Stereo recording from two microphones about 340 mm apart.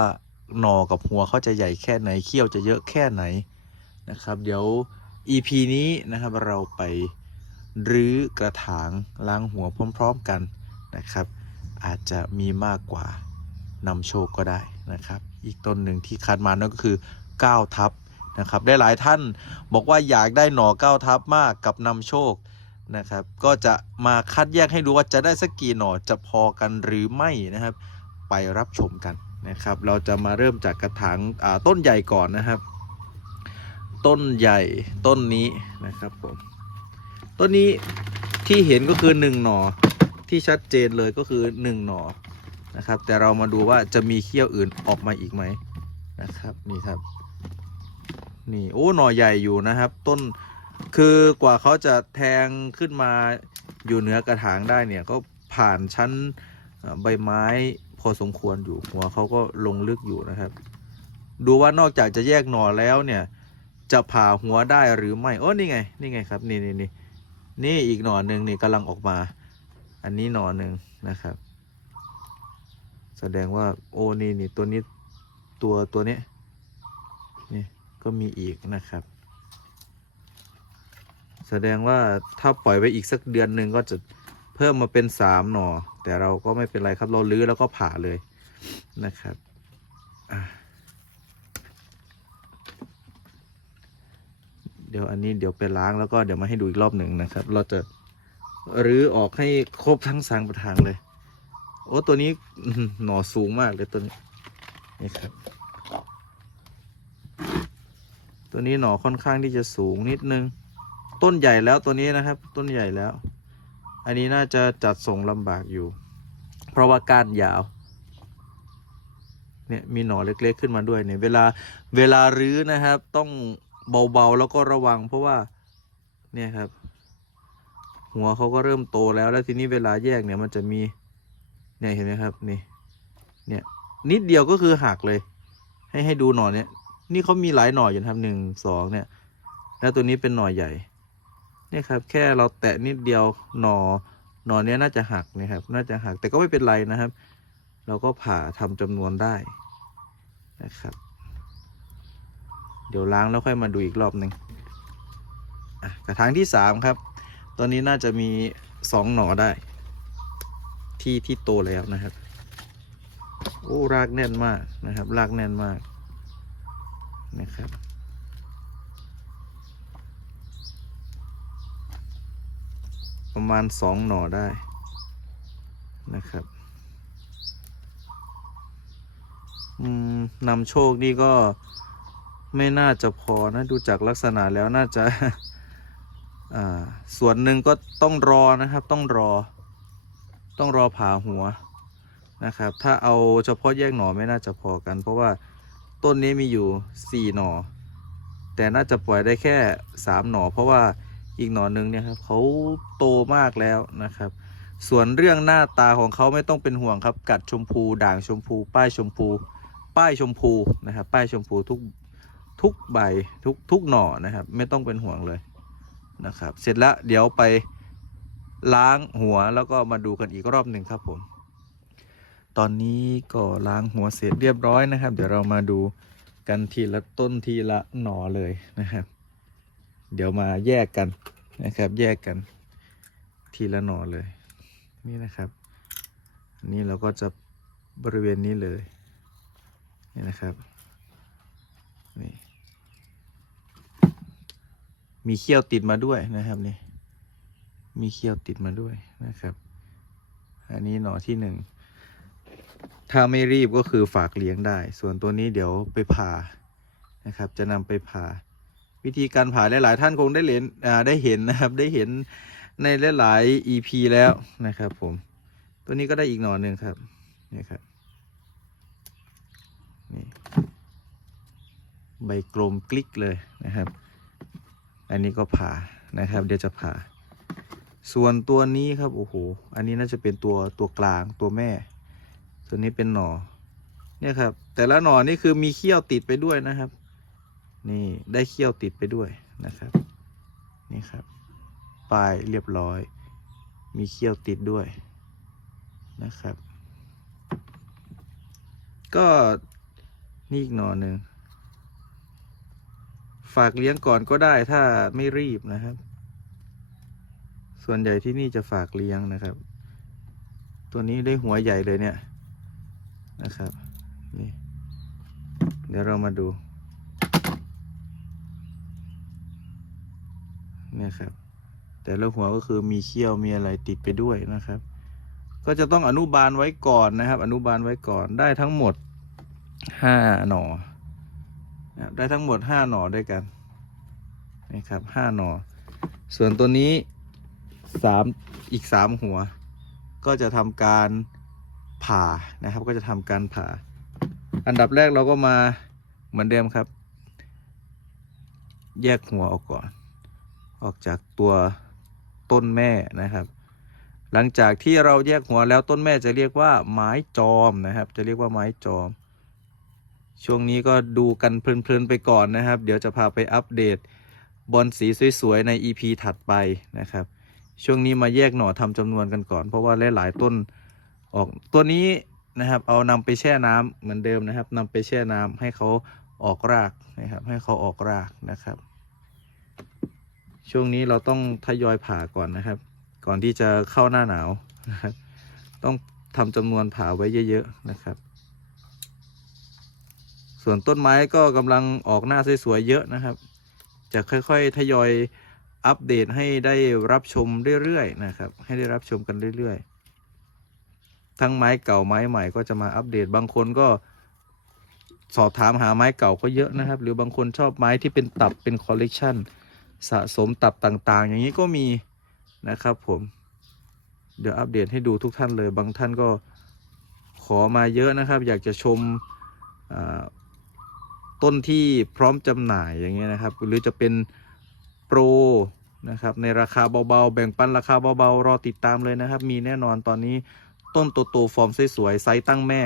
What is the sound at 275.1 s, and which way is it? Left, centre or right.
Speech, left.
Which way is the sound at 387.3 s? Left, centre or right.
Left.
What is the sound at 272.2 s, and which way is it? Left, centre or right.
A man's voice, left.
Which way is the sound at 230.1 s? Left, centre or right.
Left.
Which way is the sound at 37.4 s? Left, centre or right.
Left.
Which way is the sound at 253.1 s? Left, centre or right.
Left.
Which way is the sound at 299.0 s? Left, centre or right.
Left.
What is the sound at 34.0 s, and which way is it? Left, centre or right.
Speech, left.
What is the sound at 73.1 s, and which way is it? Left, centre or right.
Speech, left.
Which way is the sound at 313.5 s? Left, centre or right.
Left.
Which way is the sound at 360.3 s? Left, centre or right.
Left.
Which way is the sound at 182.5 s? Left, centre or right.
Left.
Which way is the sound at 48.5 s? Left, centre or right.
Left.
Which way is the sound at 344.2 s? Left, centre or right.
Centre.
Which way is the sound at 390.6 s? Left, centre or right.
Left.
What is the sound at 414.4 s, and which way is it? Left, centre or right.
Speech, left.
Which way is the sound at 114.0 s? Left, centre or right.
Left.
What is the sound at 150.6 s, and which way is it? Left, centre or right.
Speech, left.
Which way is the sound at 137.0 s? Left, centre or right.
Left.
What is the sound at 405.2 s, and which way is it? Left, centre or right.
Speech, left.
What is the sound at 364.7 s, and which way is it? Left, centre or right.
Speech, left.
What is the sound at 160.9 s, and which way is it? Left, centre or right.
Speech, left.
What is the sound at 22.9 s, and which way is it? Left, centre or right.
Speech, centre.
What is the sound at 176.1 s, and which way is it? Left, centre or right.
Speech, left.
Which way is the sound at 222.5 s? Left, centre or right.
Centre.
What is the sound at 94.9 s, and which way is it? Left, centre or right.
Speech, left.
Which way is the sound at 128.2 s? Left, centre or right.
Left.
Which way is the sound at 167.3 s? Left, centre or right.
Left.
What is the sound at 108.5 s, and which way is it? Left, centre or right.
Speech, left.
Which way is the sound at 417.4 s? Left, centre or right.
Left.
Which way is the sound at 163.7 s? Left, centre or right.
Left.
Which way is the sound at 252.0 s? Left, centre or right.
Left.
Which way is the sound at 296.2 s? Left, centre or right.
Left.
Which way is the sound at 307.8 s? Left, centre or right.
Left.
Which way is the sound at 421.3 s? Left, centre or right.
Left.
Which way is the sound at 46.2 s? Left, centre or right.
Left.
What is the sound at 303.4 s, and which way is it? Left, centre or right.
Speech, left.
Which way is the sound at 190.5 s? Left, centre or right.
Left.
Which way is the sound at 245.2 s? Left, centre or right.
Left.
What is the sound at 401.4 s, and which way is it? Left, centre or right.
Speech, left.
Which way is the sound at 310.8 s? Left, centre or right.
Left.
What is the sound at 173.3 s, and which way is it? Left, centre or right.
Speech, left.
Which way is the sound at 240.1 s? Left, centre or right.
Left.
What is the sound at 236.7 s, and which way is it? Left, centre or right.
Speech, left.